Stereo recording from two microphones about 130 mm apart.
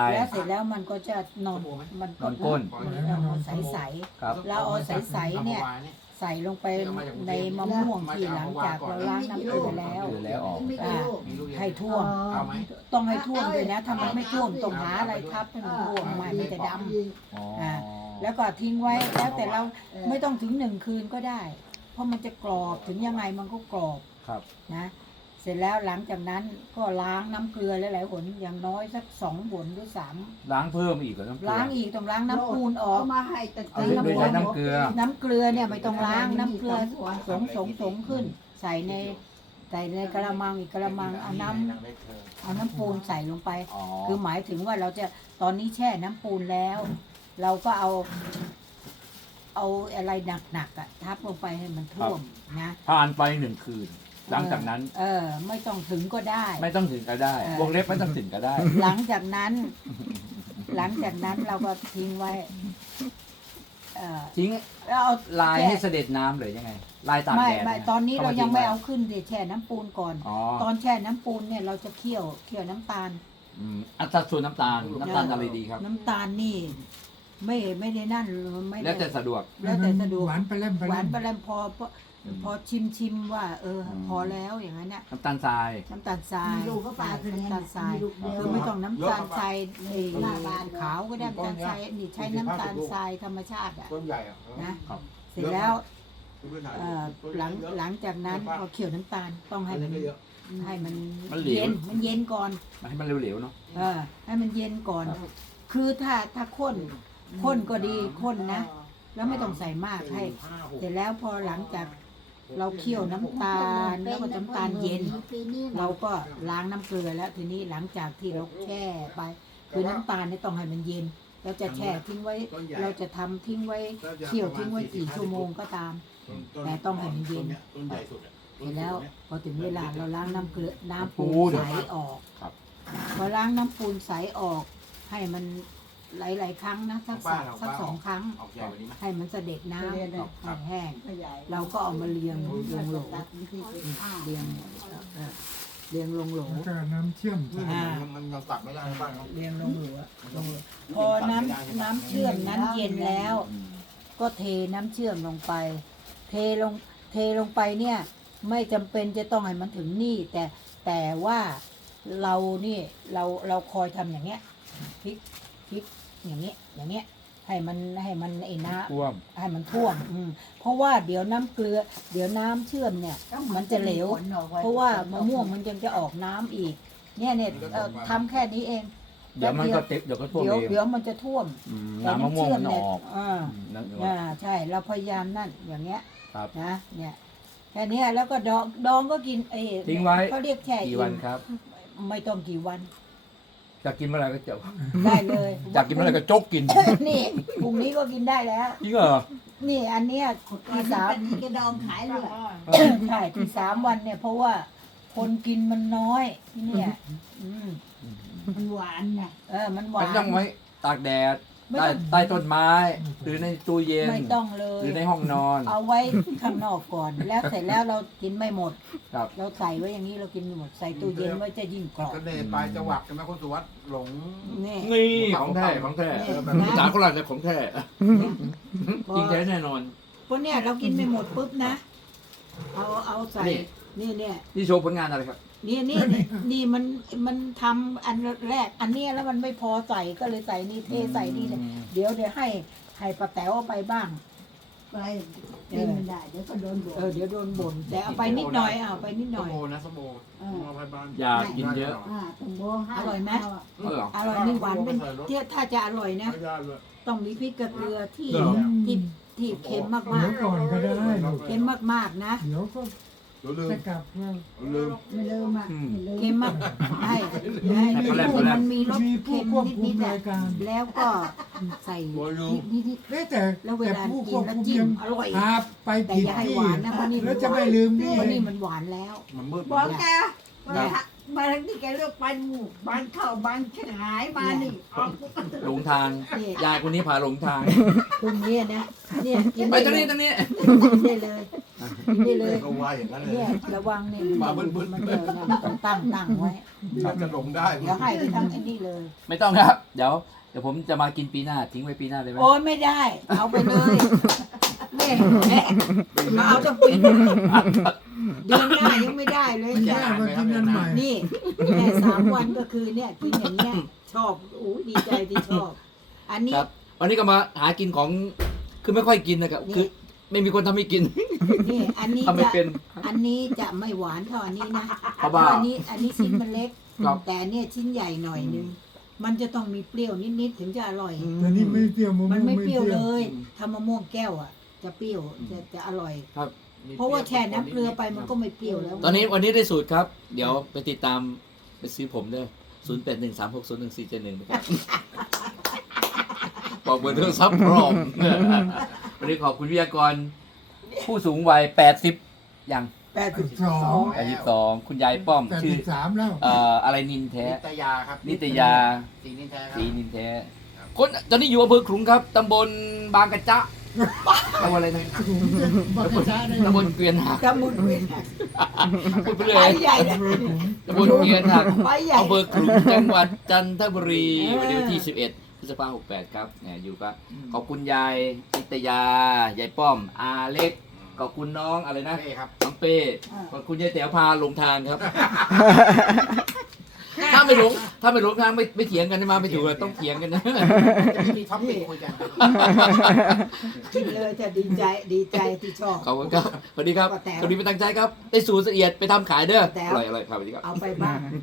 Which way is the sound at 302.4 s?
40° right (ahead or behind).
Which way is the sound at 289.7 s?
25° left (ahead or behind).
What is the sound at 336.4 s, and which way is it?
Speech, 25° left (ahead or behind).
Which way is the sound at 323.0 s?
40° right (ahead or behind).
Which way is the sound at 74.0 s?
35° left (ahead or behind).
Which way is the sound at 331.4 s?
50° right (ahead or behind).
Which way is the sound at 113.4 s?
40° right (ahead or behind).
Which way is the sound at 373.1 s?
40° left (ahead or behind).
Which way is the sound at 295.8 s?
40° right (ahead or behind).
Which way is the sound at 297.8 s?
30° right (ahead or behind).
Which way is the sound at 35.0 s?
30° right (ahead or behind).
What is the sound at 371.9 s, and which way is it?
Speech, 55° right (ahead or behind).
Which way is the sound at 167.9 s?
35° right (ahead or behind).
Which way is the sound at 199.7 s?
25° right (ahead or behind).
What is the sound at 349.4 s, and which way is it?
Speech, 10° left (ahead or behind).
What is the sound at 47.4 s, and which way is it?
Speech, 30° right (ahead or behind).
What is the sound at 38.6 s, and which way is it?
A woman's voice, 30° right (ahead or behind).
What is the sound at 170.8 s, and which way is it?
A child's voice, 40° right (ahead or behind).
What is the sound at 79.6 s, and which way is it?
Speech, 40° right (ahead or behind).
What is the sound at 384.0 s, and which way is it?
Speech, 40° left (ahead or behind).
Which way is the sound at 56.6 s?
20° left (ahead or behind).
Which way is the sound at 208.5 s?
25° right (ahead or behind).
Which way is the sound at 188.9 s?
40° right (ahead or behind).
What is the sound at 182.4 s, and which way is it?
Speech, 25° left (ahead or behind).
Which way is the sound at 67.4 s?
25° right (ahead or behind).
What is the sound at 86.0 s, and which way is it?
Speech, 35° right (ahead or behind).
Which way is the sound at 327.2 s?
40° right (ahead or behind).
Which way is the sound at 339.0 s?
30° left (ahead or behind).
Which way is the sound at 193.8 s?
25° left (ahead or behind).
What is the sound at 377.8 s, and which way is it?
Speech, 25° left (ahead or behind).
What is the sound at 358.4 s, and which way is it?
Speech, 15° left (ahead or behind).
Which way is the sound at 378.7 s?
10° left (ahead or behind).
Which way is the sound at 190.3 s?
40° right (ahead or behind).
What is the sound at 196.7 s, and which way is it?
A woman's voice, 35° right (ahead or behind).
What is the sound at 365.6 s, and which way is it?
Speech, 20° right (ahead or behind).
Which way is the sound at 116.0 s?
35° right (ahead or behind).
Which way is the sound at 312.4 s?
45° right (ahead or behind).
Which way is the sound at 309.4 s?
50° right (ahead or behind).